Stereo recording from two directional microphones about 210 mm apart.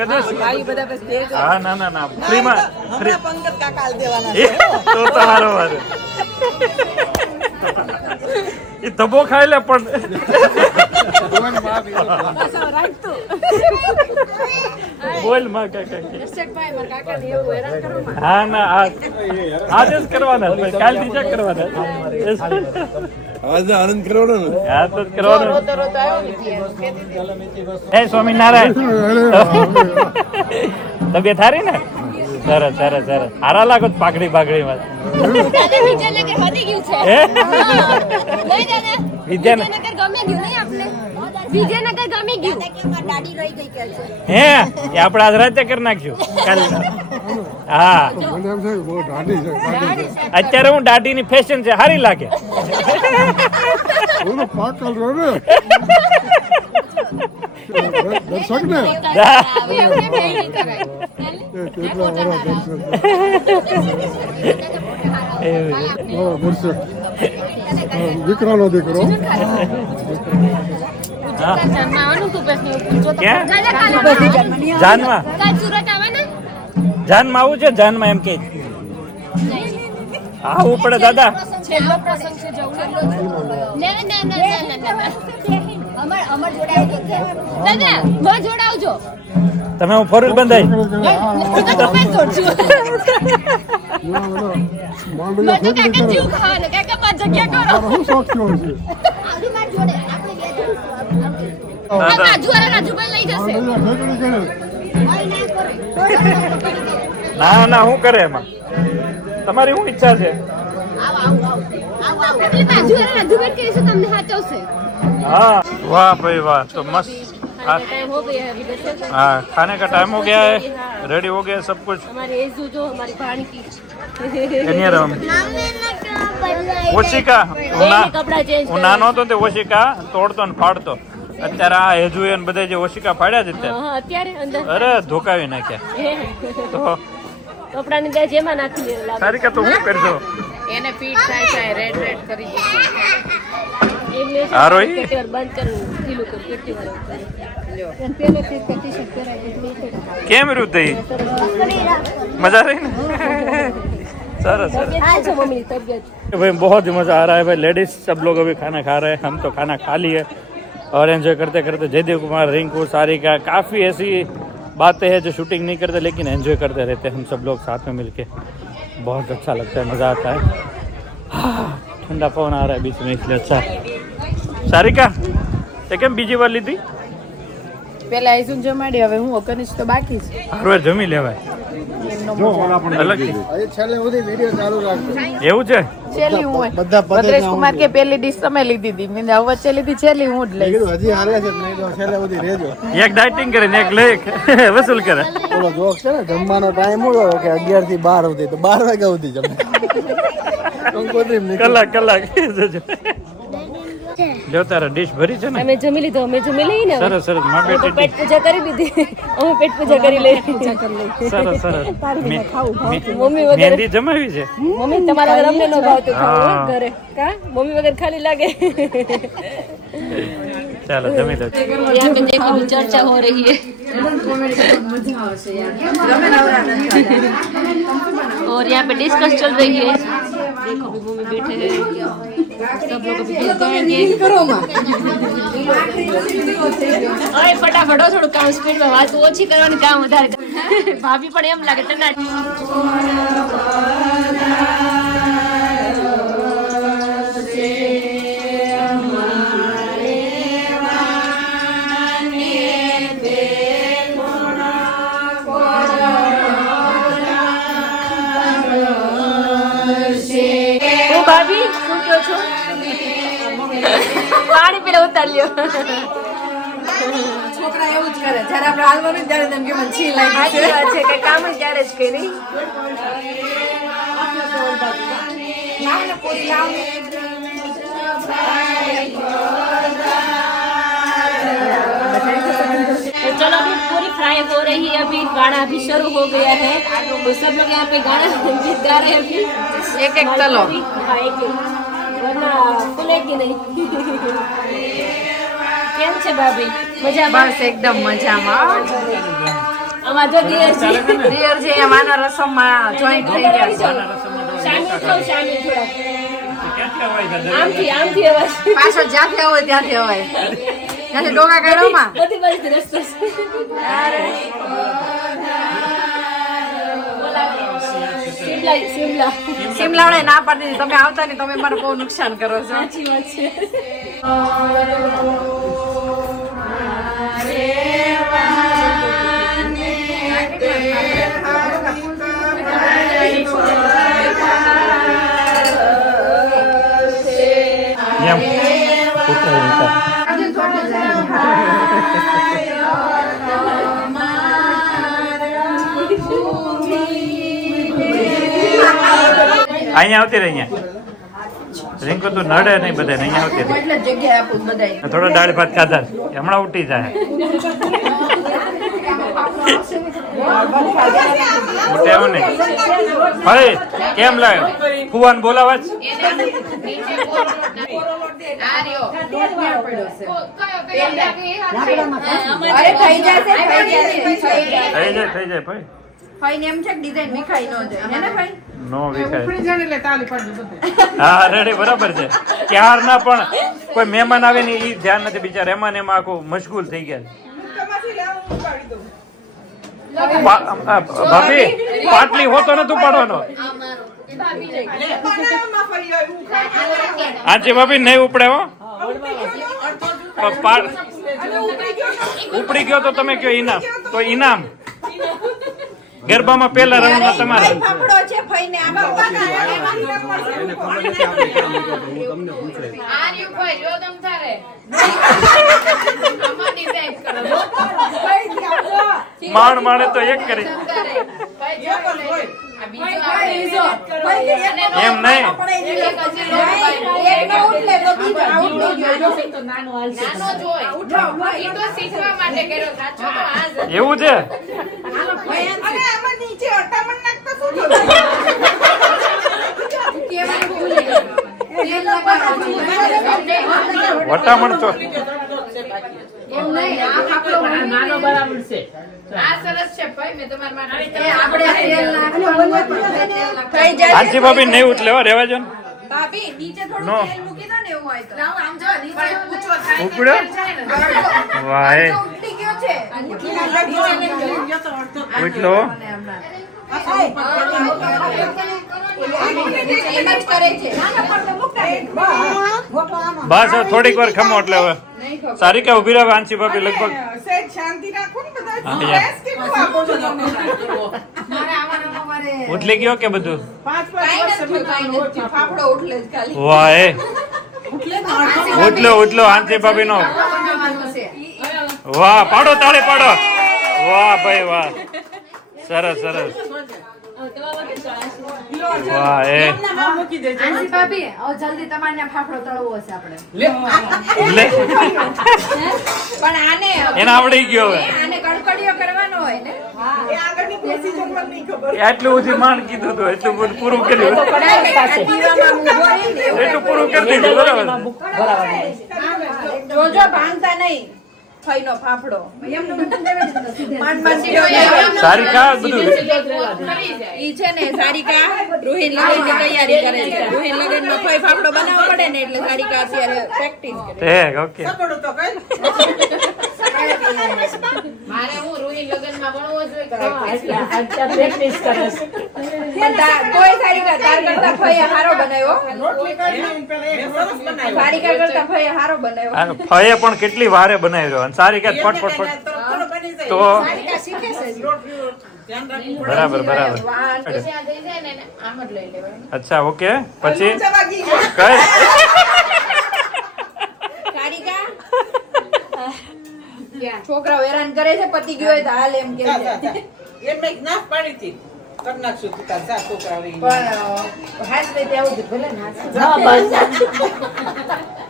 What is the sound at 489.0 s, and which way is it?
A woman's voice, 5° right (ahead or behind).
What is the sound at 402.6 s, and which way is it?
A man's voice, 5° right (ahead or behind).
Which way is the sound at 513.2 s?
5° left (ahead or behind).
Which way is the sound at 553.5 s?
5° right (ahead or behind).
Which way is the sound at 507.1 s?
5° right (ahead or behind).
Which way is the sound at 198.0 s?
20° right (ahead or behind).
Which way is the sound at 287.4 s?
20° left (ahead or behind).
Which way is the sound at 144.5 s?
Centre (ahead or behind).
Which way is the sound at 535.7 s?
5° right (ahead or behind).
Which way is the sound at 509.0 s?
50° right (ahead or behind).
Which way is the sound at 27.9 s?
5° right (ahead or behind).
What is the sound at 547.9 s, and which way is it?
A woman's voice, 50° right (ahead or behind).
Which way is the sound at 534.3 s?
Centre (ahead or behind).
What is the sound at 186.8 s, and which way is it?
Speech, 35° right (ahead or behind).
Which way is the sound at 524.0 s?
50° right (ahead or behind).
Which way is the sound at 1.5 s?
15° right (ahead or behind).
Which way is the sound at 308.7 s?
15° right (ahead or behind).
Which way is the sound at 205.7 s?
45° right (ahead or behind).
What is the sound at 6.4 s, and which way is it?
Music, 5° right (ahead or behind).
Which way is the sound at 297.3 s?
5° right (ahead or behind).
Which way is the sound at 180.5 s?
Centre (ahead or behind).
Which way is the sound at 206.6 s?
Centre (ahead or behind).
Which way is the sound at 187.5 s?
5° right (ahead or behind).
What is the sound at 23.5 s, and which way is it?
Speech, 40° right (ahead or behind).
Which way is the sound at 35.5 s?
35° right (ahead or behind).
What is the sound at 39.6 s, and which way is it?
A man's voice, 30° right (ahead or behind).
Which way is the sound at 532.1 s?
50° right (ahead or behind).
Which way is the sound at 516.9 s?
5° right (ahead or behind).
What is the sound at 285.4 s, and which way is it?
A woman's voice, centre (ahead or behind).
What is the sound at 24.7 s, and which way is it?
A man's voice, 5° right (ahead or behind).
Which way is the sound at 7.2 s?
5° right (ahead or behind).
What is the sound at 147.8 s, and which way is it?
Speech, centre (ahead or behind).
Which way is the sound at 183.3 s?
25° right (ahead or behind).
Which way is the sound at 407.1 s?
35° right (ahead or behind).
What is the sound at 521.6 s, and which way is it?
Speech, 50° right (ahead or behind).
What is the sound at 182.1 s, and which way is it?
Speech, 35° right (ahead or behind).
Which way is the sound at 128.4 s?
25° right (ahead or behind).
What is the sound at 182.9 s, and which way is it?
A man's voice, centre (ahead or behind).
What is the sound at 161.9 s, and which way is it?
A man's voice, 5° right (ahead or behind).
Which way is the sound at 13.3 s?
5° right (ahead or behind).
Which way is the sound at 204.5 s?
10° right (ahead or behind).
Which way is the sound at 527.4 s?
50° right (ahead or behind).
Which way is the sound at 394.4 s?
55° right (ahead or behind).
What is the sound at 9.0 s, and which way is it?
A man's voice, 5° right (ahead or behind).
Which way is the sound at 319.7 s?
5° right (ahead or behind).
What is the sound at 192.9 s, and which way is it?
A woman's voice, centre (ahead or behind).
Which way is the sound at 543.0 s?
45° right (ahead or behind).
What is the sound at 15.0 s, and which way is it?
Speech, 5° right (ahead or behind).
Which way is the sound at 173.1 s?
35° right (ahead or behind).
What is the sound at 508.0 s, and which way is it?
Speech, 50° right (ahead or behind).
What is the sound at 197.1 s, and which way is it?
A woman's voice, 5° right (ahead or behind).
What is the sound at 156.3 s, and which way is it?
A man's voice, 10° right (ahead or behind).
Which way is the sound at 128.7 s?
Centre (ahead or behind).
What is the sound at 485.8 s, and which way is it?
A woman's voice, 45° right (ahead or behind).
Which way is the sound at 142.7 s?
55° right (ahead or behind).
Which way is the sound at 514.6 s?
50° right (ahead or behind).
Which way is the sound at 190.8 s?
35° right (ahead or behind).